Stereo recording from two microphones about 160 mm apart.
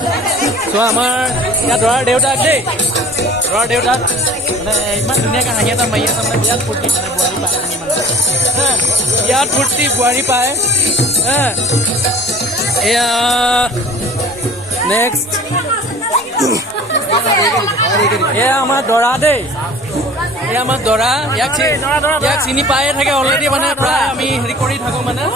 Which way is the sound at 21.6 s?
20° left (ahead or behind).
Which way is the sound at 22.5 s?
5° right (ahead or behind).